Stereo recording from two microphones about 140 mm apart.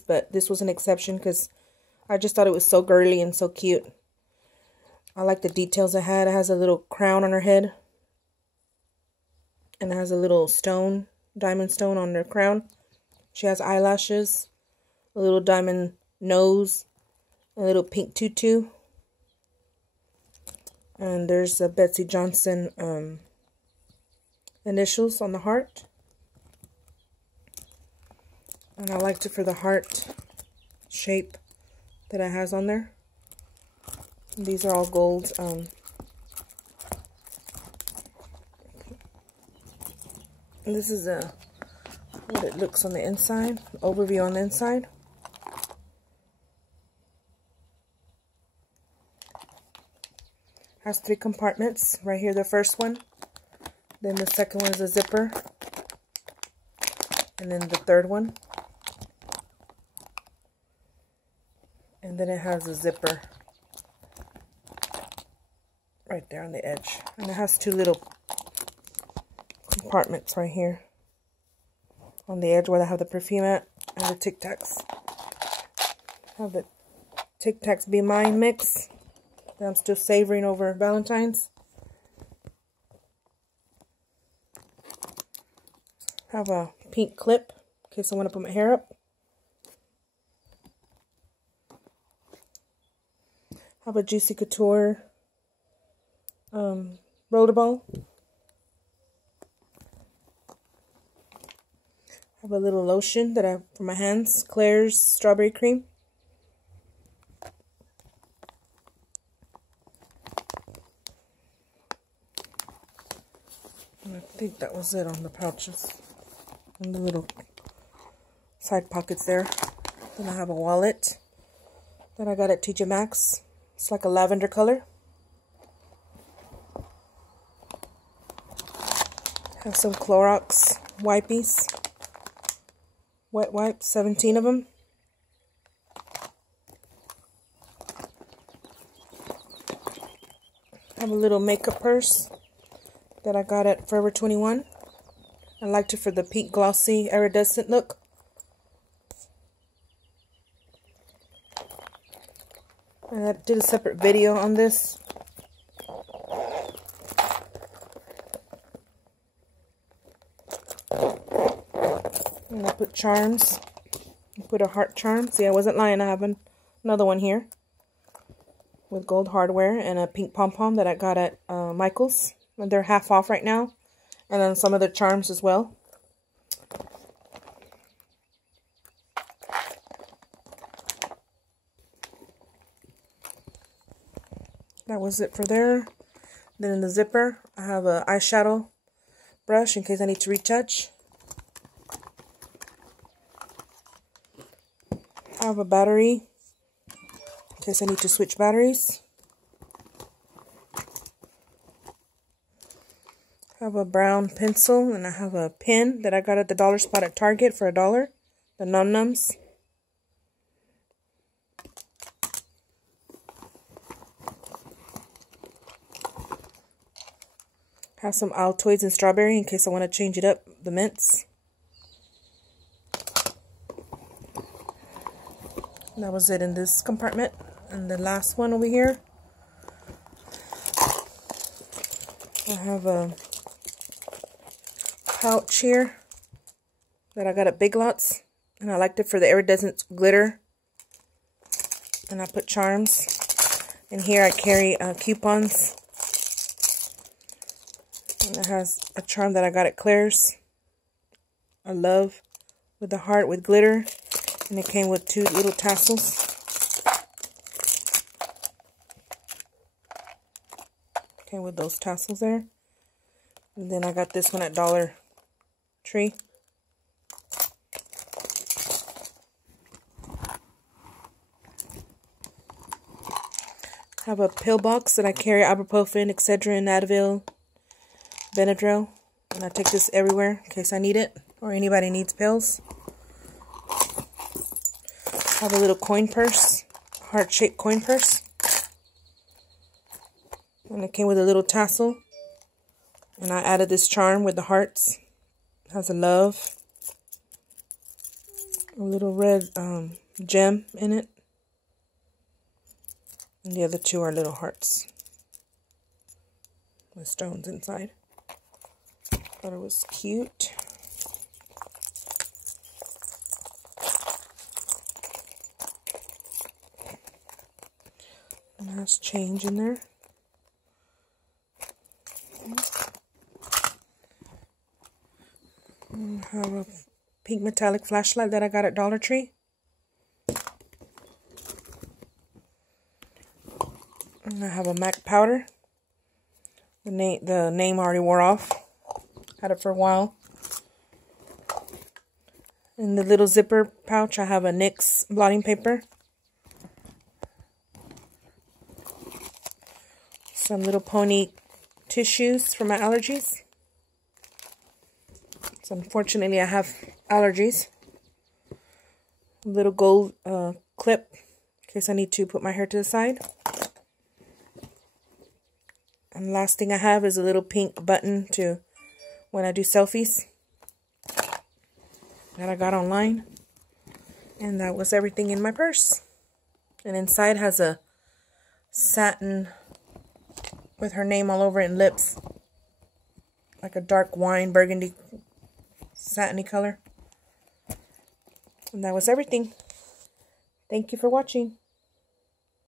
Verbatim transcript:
but this was an exception because I just thought it was so girly and so cute. I like the details it had. It has a little crown on her head. And it has a little stone, diamond stone on her crown. She has eyelashes, a little diamond nose, a little pink tutu. And there's a Betsey Johnson um, initials on the heart. And I liked it for the heart shape that it has on there. And these are all gold. Um, and this is a what it looks on the inside. Overview on the inside. Has three compartments. Right here, the first one. Then the second one is a zipper. And then the third one. And then it has a zipper right there on the edge. And it has two little compartments right here on the edge where they have the perfume at and the Tic Tacs. Have the Tic Tacs Be Mine mix that I'm still savoring over Valentine's. Have a pink clip in case I want to put my hair up. Have a Juicy Couture um, rollerball. Have a little lotion that I have for my hands, Claire's Strawberry Cream. And I think that was it on the pouches and the little side pockets there. Then I have a wallet that I got at T J Maxx. It's like a lavender color. Have some Clorox wipies. Wet wipes, seventeen of them. Have a little makeup purse that I got at Forever twenty-one. I liked it for the pink glossy iridescent look. And I did a separate video on this. And I put charms. I put a heart charm. See, I wasn't lying. I have an, another one here with gold hardware and a pink pom-pom that I got at uh, Michael's. And they're half off right now. And then some other charms as well. That was it for there. Then in the zipper, I have an eyeshadow brush in case I need to retouch. I have a battery in case I need to switch batteries. I have a brown pencil and I have a pen that I got at the dollar spot at Target for a dollar. The Num Nums. Have some Altoids and strawberry in case I want to change it up, the mints. That was it in this compartment. And the last one over here, I have a pouch here that I got at Big Lots. And I liked it for the iridescent glitter. And I put charms. And here I carry uh, coupons. And it has a charm that I got at Claire's. A love with the heart with glitter. And it came with two little tassels. Came with those tassels there. And then I got this one at Dollar Tree. I have a pill box that I carry ibuprofen, Excedrin, Advil, Benadryl. And I take this everywhere in case I need it or anybody needs pills. I have a little coin purse, heart-shaped coin purse. And it came with a little tassel. And I added this charm with the hearts. It has a love. A little red um, gem in it. And the other two are little hearts. With stones inside. Thought it was cute. And has change in there. And I have a pink metallic flashlight that I got at Dollar Tree. And I have a MAC powder. The name the name already wore off. Had it for a while. In the little zipper pouch, I have a NYX blotting paper. Some Little Pony tissues for my allergies. So unfortunately, I have allergies. A little gold uh, clip in case I need to put my hair to the side. And last thing I have is a little pink button to when I do selfies that I got online. And that was everything in my purse. And inside has a satin with her name all over it and lips. Like a dark wine burgundy satiny color. And that was everything. Thank you for watching.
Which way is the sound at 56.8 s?
10° left (ahead or behind).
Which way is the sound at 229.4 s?
20° left (ahead or behind).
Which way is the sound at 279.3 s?
15° left (ahead or behind).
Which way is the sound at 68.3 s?
10° right (ahead or behind).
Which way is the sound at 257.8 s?
20° left (ahead or behind).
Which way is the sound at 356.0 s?
10° left (ahead or behind).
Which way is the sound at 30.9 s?
25° left (ahead or behind).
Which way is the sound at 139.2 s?
15° left (ahead or behind).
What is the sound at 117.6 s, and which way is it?
Biting, 15° left (ahead or behind).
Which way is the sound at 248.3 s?
15° left (ahead or behind).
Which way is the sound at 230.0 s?
5° left (ahead or behind).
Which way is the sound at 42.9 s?
25° left (ahead or behind).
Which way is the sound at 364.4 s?
90° left.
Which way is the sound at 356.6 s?
20° left (ahead or behind).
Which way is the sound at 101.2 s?
45° left (ahead or behind).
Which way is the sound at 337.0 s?
15° left (ahead or behind).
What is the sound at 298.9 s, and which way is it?
Speech, 5° left (ahead or behind).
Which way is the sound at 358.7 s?
10° left (ahead or behind).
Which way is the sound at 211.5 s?
10° left (ahead or behind).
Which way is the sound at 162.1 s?
45° left (ahead or behind).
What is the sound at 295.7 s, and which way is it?
Speech, 15° left (ahead or behind).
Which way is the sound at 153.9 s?
25° left (ahead or behind).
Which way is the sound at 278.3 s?
20° left (ahead or behind).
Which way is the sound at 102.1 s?
20° left (ahead or behind).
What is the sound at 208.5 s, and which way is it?
Speech, 10° left (ahead or behind).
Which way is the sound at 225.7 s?
30° left (ahead or behind).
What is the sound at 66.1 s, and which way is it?
Speech, 10° left (ahead or behind).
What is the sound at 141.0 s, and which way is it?
Speech, 20° left (ahead or behind).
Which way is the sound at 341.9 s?
90° left.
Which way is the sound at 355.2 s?
30° left (ahead or behind).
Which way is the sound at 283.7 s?
35° left (ahead or behind).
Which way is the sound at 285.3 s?
10° left (ahead or behind).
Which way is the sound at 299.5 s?
15° left (ahead or behind).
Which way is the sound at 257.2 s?
30° left (ahead or behind).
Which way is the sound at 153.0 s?
25° left (ahead or behind).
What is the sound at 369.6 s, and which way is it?
A woman's voice, 10° left (ahead or behind).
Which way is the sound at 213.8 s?
15° left (ahead or behind).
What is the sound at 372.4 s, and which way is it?
A woman's voice, 10° left (ahead or behind).